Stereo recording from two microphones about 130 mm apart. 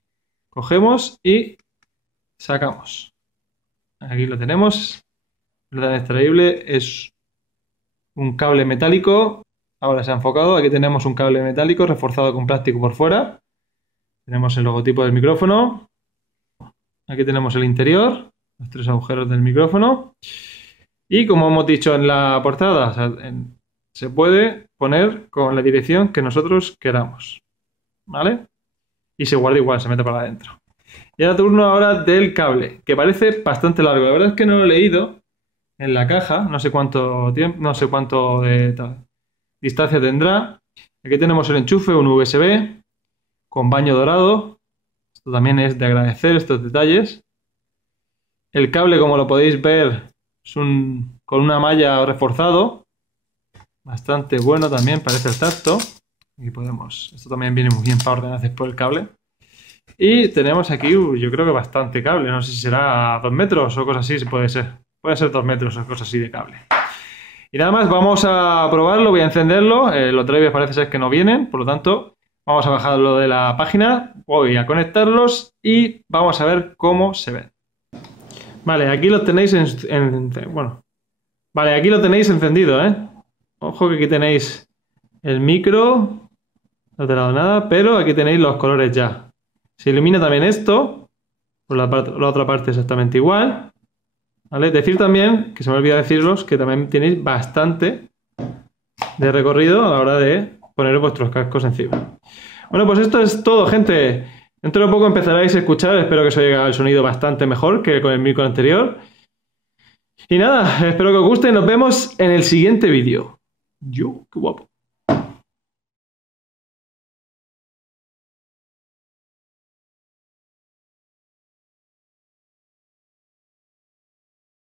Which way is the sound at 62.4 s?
15° left (ahead or behind).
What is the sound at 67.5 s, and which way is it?
Speech, 20° left (ahead or behind).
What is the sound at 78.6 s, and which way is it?
Speech, 20° left (ahead or behind).